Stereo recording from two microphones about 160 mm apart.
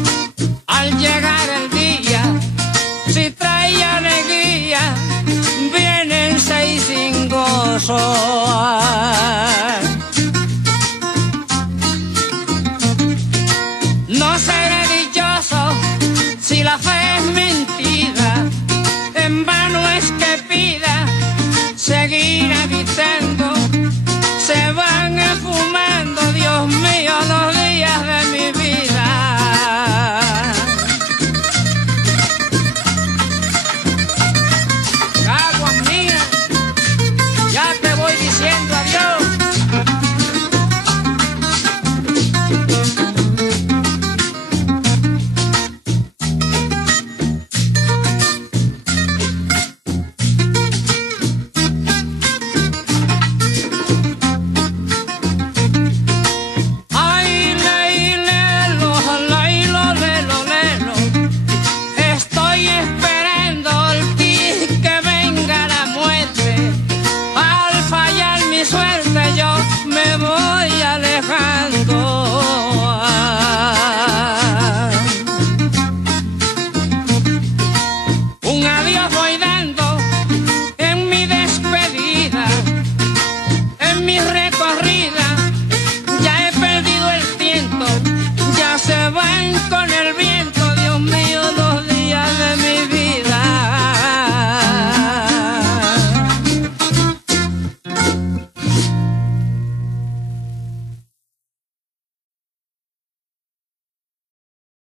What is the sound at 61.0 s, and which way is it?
Music, 20° right (ahead or behind).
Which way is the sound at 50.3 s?
15° right (ahead or behind).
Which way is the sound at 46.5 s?
25° right (ahead or behind).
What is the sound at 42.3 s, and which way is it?
Music, 20° right (ahead or behind).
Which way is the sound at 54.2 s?
20° right (ahead or behind).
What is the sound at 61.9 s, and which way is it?
Music, centre (ahead or behind).